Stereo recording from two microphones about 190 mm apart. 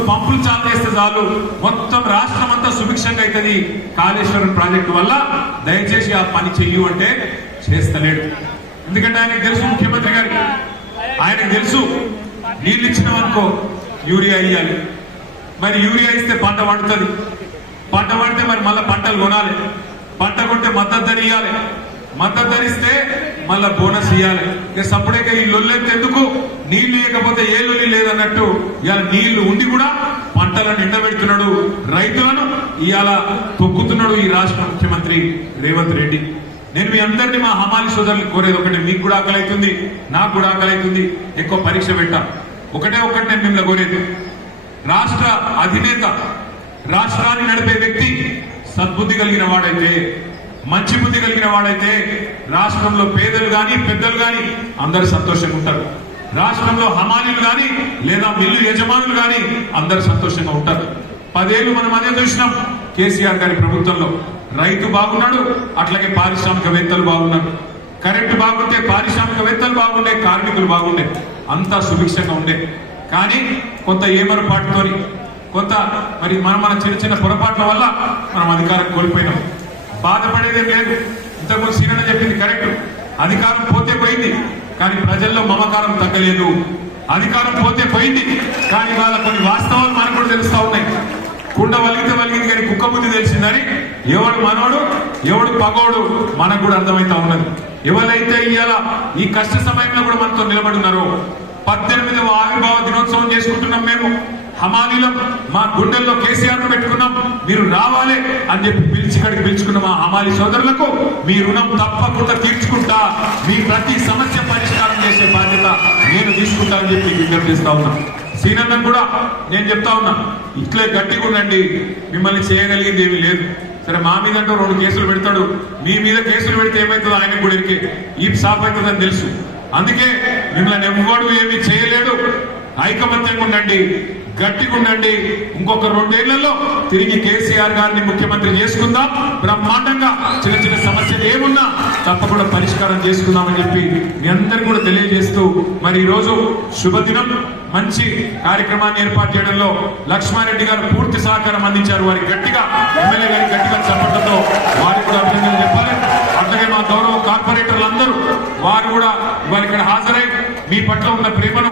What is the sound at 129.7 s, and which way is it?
A man's voice, 25° left (ahead or behind).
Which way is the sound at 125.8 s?
20° left (ahead or behind).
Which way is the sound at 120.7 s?
20° left (ahead or behind).